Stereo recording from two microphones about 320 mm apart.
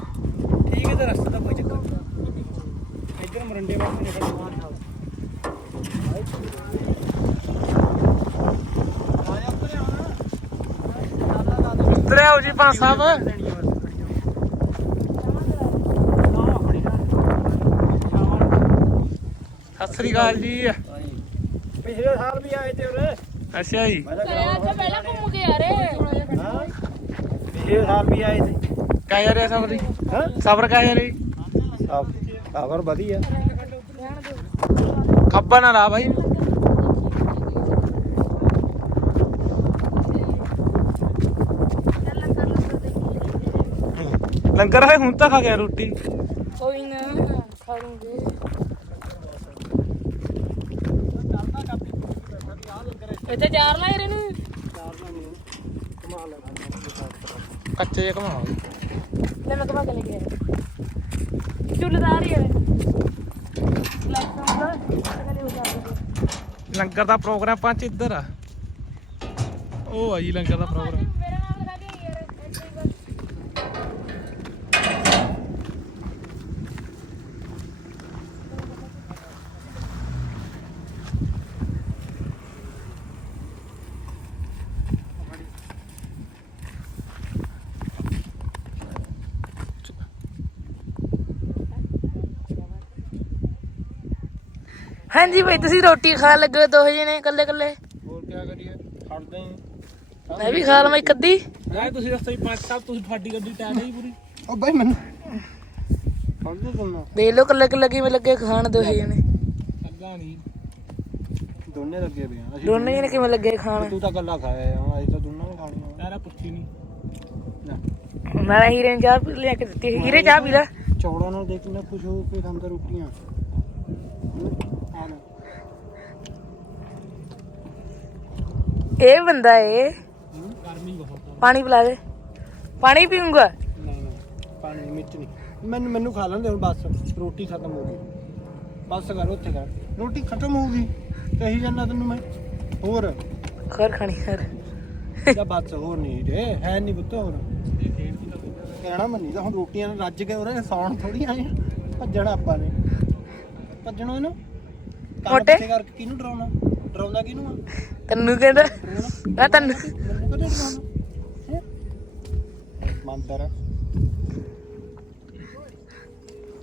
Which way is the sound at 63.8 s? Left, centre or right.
Right.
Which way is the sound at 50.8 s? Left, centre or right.
Centre.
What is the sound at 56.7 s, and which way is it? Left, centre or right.
Clip-clop, right.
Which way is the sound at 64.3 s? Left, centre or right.
Centre.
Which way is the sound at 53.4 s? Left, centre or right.
Centre.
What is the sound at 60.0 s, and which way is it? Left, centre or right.
Speech, centre.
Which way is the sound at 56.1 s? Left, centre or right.
Centre.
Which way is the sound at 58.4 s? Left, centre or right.
Right.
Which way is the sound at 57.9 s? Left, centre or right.
Centre.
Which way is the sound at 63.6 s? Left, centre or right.
Centre.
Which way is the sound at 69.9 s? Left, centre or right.
Centre.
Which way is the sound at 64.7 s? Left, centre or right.
Centre.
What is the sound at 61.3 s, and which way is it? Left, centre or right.
Clip-clop, centre.